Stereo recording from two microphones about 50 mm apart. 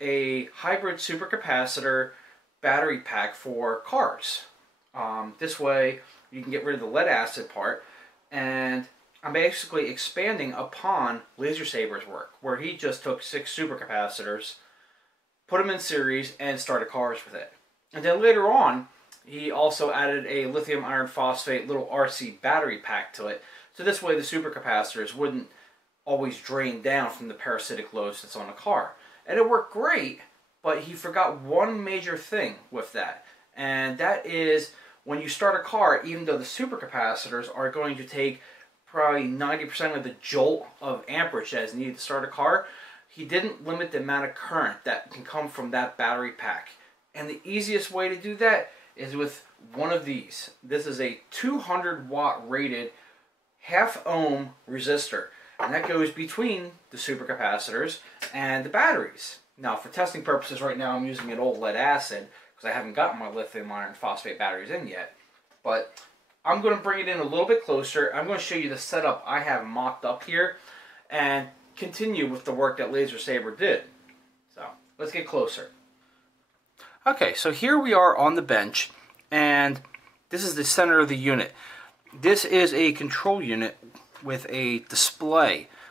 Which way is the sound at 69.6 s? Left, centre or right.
Centre.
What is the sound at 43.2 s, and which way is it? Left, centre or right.
Speech, centre.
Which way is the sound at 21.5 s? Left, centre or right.
Centre.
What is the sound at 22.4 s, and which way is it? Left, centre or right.
Speech, centre.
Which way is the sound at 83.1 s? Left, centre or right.
Left.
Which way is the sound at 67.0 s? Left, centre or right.
Centre.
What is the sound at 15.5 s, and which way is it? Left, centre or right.
Speech, centre.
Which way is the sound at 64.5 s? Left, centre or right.
Centre.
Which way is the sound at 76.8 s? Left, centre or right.
Centre.